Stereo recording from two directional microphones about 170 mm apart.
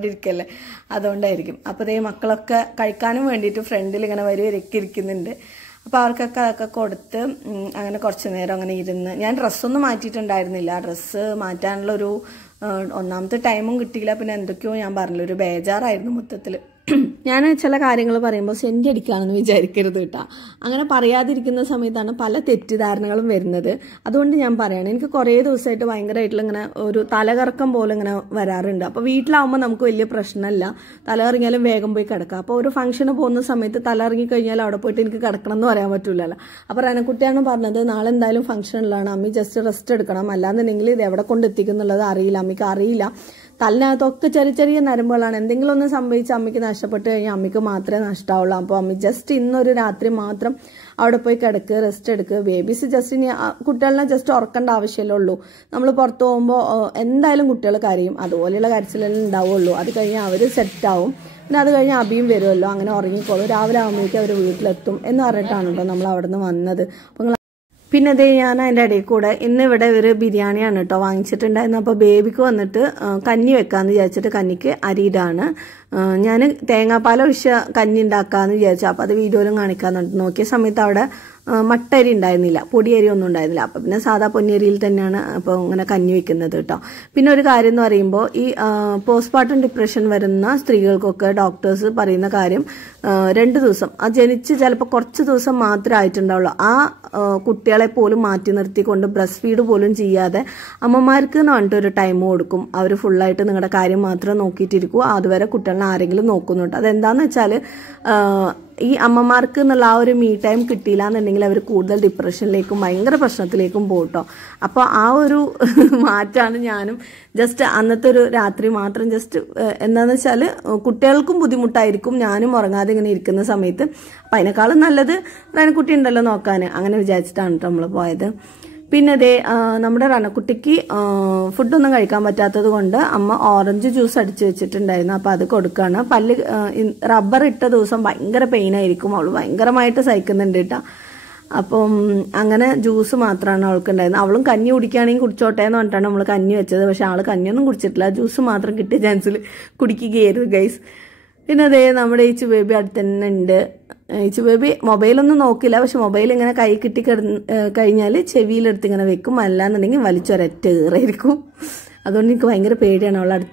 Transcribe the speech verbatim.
ഇരിക്കല്ലേ, അതുകൊണ്ടായിരിക്കും. അപ്പോൾ ഇതേ മക്കളൊക്കെ കഴിക്കാനും വേണ്ടിയിട്ട് ഫ്രണ്ടിൽ ഇങ്ങനെ വരി വരക്കി ഇരിക്കുന്നുണ്ട്. അപ്പോൾ അവർക്കൊക്കെ അതൊക്കെ കൊടുത്ത് അങ്ങനെ കുറച്ച് നേരം അങ്ങനെ ഇരുന്ന്, ഞാൻ ഡ്രസ്സൊന്നും മാറ്റിയിട്ടുണ്ടായിരുന്നില്ല. ഡ്രസ്സ് മാറ്റാനുള്ളൊരു ഒന്നാമത്തെ ടൈമും കിട്ടിയില്ല. പിന്നെ എന്തൊക്കെയോ ഞാൻ പറഞ്ഞില്ല, ഒരു ബേജാറായിരുന്നു മൊത്തത്തിൽ. ഞാൻ ചില കാര്യങ്ങൾ പറയുമ്പോൾ സെൻറ്റി അടിക്കുകയാണെന്ന് വിചാരിക്കരുത് കേട്ടോ. അങ്ങനെ പറയാതിരിക്കുന്ന സമയത്താണ് പല തെറ്റിദ്ധാരണകളും വരുന്നത്. അതുകൊണ്ട് ഞാൻ പറയണം, എനിക്ക് കുറേ ദിവസമായിട്ട് ഭയങ്കരമായിട്ടുള്ള ഇങ്ങനെ ഒരു തലകറക്കം പോലെ ഇങ്ങനെ വരാറുണ്ട്. അപ്പോൾ വീട്ടിലാവുമ്പോൾ നമുക്ക് വലിയ പ്രശ്നമല്ല, തലകറങ്ങിയാലും വേഗം പോയി കിടക്കാം. അപ്പോൾ ഒരു ഫംഗ്ഷന് പോകുന്ന സമയത്ത് തലകറങ്ങി കഴിഞ്ഞാൽ അവിടെ പോയിട്ട് എനിക്ക് കിടക്കണം എന്ന് പറയാൻ പറ്റില്ലല്ലോ. അപ്പോൾ റനക്കുട്ടിയാണ് പറഞ്ഞത്, നാളെ എന്തായാലും ഫംഗ്ഷനിലാണ്, അമ്മി ജസ്റ്റ് റെസ്റ്റ് എടുക്കണം, അല്ലാന്നുണ്ടെങ്കിൽ ഇത് എവിടെ കൊണ്ടെത്തിക്കുന്നുള്ളത് അറിയില്ല, അമ്മയ്ക്ക് അറിയില്ല. തലനകത്തൊക്കെ ചെറിയ ചെറിയ നരമ്പുകളാണ്, എന്തെങ്കിലും ഒന്ന് സംഭവിച്ച് അമ്മയ്ക്ക് നഷ്ടപ്പെട്ട് കഴിഞ്ഞാൽ അമ്മയ്ക്ക് മാത്രമേ നഷ്ടമാവുള്ളൂ. അപ്പോൾ അമ്മ ജസ്റ്റ് ഇന്നൊരു രാത്രി മാത്രം അവിടെ പോയി കിടക്കുക, റെസ്റ്റ് എടുക്കുക. ബേബീസ് ജസ്റ്റ് ഇനി കുട്ടികളെ ജസ്റ്റ് ഉറക്കേണ്ട ആവശ്യമല്ലേ ഉള്ളൂ. നമ്മൾ പുറത്ത് പോകുമ്പോൾ എന്തായാലും കുട്ടികൾ കരയും, അതുപോലെയുള്ള കരച്ചിലെല്ലാം ഉണ്ടാവുള്ളൂ. അത് കഴിഞ്ഞാൽ അവർ സെറ്റാവും. പിന്നെ അത് കഴിഞ്ഞ് അബിയും വരുമല്ലോ, അങ്ങനെ ഉറങ്ങിക്കോളും. രാവിലെ ആകുമ്പോഴേക്കും അവർ വീട്ടിലെത്തും എന്ന് പറഞ്ഞിട്ടാണ് കേട്ടോ നമ്മൾ അവിടെ നിന്ന് വന്നത്. അപ്പോൾ പിന്നെ അതേ ഞാൻ അതിൻ്റെ ഇടയിൽ കൂടെ ഇന്ന് ഇവിടെ ഒരു ബിരിയാണിയാണ് കേട്ടോ വാങ്ങിച്ചിട്ടുണ്ടായിരുന്നു. അപ്പോൾ ബേബിക്ക് വന്നിട്ട് കഞ്ഞി വെക്കാമെന്ന് വിചാരിച്ചിട്ട് കഞ്ഞിക്ക് അരിയിടാണ്. ഞാൻ തേങ്ങാപ്പാൽ ഒഴിച്ച് കഞ്ഞി ഉണ്ടാക്കാമെന്ന് വിചാരിച്ചു. അപ്പോൾ അത് വീഡിയോയിലും കാണിക്കാമെന്നുണ്ട്. നോക്കിയ സമയത്ത് അവിടെ മട്ടരി ഉണ്ടായിരുന്നില്ല, പൊടിയരി ഒന്നും ഉണ്ടായിരുന്നില്ല. അപ്പം പിന്നെ സാധാ പൊന്നിയരിയിൽ തന്നെയാണ് അപ്പോൾ ഇങ്ങനെ കഞ്ഞി വെക്കുന്നത് കേട്ടോ. പിന്നെ ഒരു കാര്യം എന്ന് പറയുമ്പോൾ ഈ പോസ്റ്റ്മോർട്ടം ഡിപ്രഷൻ വരുന്ന സ്ത്രീകൾക്കൊക്കെ ഡോക്ടേഴ്സ് പറയുന്ന കാര്യം, രണ്ട് ദിവസം ആ ജനിച്ച് ചിലപ്പോൾ കുറച്ച് ദിവസം മാത്രമേ ആയിട്ടുണ്ടാവുള്ളൂ, ആ കുട്ടികളെ പോലും മാറ്റി നിർത്തിക്കൊണ്ട് ബ്രസ്റ്റ് ഫീഡ് പോലും ചെയ്യാതെ അമ്മമാർക്ക് എന്ന് പറഞ്ഞിട്ട് ഒരു ടൈം കൊടുക്കും. അവർ ഫുള്ളായിട്ട് നിങ്ങളുടെ കാര്യം മാത്രം നോക്കിയിട്ടിരിക്കും, അതുവരെ കുട്ടികളെ ആരെങ്കിലും നോക്കുന്നുണ്ട്. അതെന്താന്ന് വെച്ചാൽ ഈ അമ്മമാർക്ക് എന്നുള്ള ആ ഒരു മീ ടൈം കിട്ടിയില്ല എന്നുണ്ടെങ്കിൽ അവർ കൂടുതൽ ഡിപ്രഷനിലേക്കും ഭയങ്കര പ്രശ്നത്തിലേക്കും പോട്ടോ. അപ്പോൾ ആ ഒരു മാറ്റാണ് ഞാനും ജസ്റ്റ് അന്നത്തെ ഒരു രാത്രി മാത്രം ജസ്റ്റ് എന്താണെന്ന് വെച്ചാൽ കുട്ടികൾക്കും ബുദ്ധിമുട്ടായിരിക്കും ഞാനും ഉറങ്ങാതെ ഇങ്ങനെ ഇരിക്കുന്ന സമയത്ത്. അപ്പം അതിനേക്കാളും നല്ലത് റനക്കുട്ടി ഉണ്ടല്ലോ നോക്കാൻ, അങ്ങനെ വിചാരിച്ചിട്ടാണ് കേട്ടോ നമ്മൾ പോയത്. പിന്നെ ദേ നമ്മുടെ റനക്കുട്ടിക്ക് ഫുഡൊന്നും കഴിക്കാൻ പറ്റാത്തത് കൊണ്ട് അമ്മ ഓറഞ്ച് ജ്യൂസ് അടിച്ചു വെച്ചിട്ടുണ്ടായിരുന്നു. അപ്പോൾ അത് കൊടുക്കുകയാണ്. പല്ല് റബ്ബർ ഇട്ട ദിവസം ഭയങ്കര പെയിൻ ആയിരിക്കും, അവൾ ഭയങ്കരമായിട്ട് സഹിക്കുന്നുണ്ട് കേട്ടോ. അപ്പം അങ്ങനെ ജ്യൂസ് മാത്രമാണ് അവൾക്ക് ഉണ്ടായിരുന്നത്. അവളും കഞ്ഞി കുടിക്കുകയാണെങ്കിൽ കുടിച്ചോട്ടെ എന്ന് പറഞ്ഞിട്ടാണ് നമ്മൾ കഞ്ഞി വെച്ചത്. പക്ഷെ ആൾ കഞ്ഞിയൊന്നും കുടിച്ചിട്ടില്ല, ജ്യൂസ് മാത്രം കിട്ടിയ ചാൻസിൽ കുടിക്കുകയായിരുന്നു ഗൈസ്. പിന്നെ അതേ നമ്മുടെ ഈച്ചു ബേബി അടുത്ത് തന്നെ ഉണ്ട്. ഈച്ചു ബേബി മൊബൈലൊന്നും നോക്കില്ല, പക്ഷെ മൊബൈൽ ഇങ്ങനെ കൈ കിട്ടി കിടന്ന് കഴിഞ്ഞാൽ ചെവിയിലെടുത്ത് ഇങ്ങനെ വെക്കും, അല്ലാന്നുണ്ടെങ്കിൽ വലിച്ചൊരൊറ്റ ഏറായിരിക്കും. അതുകൊണ്ട് എനിക്ക് ഭയങ്കര പേടിയാണ് അവളടുത്ത്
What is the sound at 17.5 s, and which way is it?
A woman's voice, 5° left (ahead or behind).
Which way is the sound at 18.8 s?
35° right (ahead or behind).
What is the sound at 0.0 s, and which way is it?
Speech, 15° right (ahead or behind).